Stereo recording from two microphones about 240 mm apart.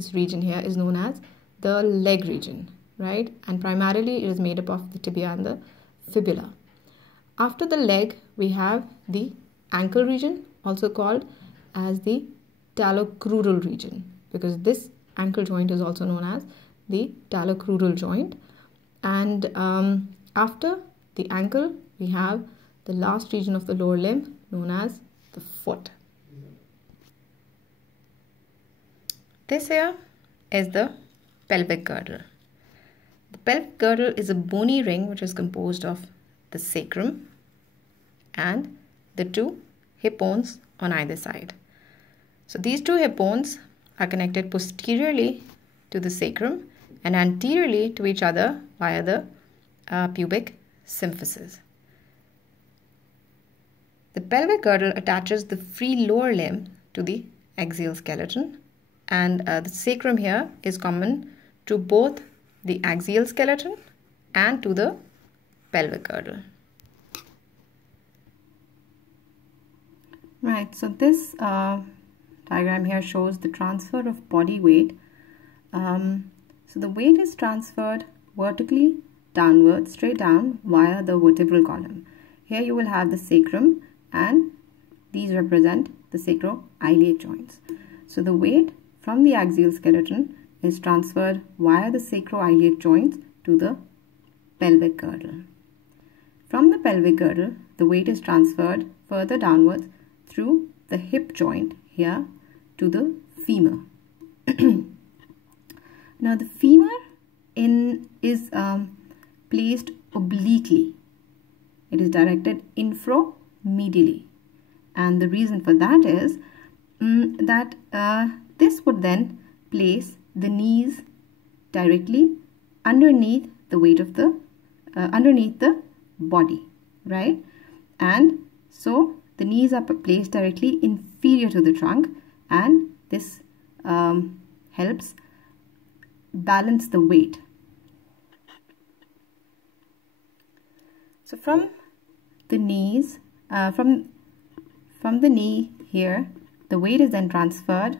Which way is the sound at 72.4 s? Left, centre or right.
Centre.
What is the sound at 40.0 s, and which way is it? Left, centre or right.
A woman's voice, centre.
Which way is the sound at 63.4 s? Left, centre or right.
Centre.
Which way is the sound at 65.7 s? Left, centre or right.
Centre.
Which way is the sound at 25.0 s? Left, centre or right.
Centre.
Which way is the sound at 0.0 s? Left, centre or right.
Centre.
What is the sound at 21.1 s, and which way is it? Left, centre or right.
A woman's voice, centre.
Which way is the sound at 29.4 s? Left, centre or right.
Centre.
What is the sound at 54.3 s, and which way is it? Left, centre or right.
A woman's voice, centre.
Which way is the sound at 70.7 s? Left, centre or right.
Centre.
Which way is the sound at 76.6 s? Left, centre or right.
Centre.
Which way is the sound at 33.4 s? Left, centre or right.
Centre.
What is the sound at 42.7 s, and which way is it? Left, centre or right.
Speech, centre.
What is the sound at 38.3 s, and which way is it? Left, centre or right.
A woman's voice, centre.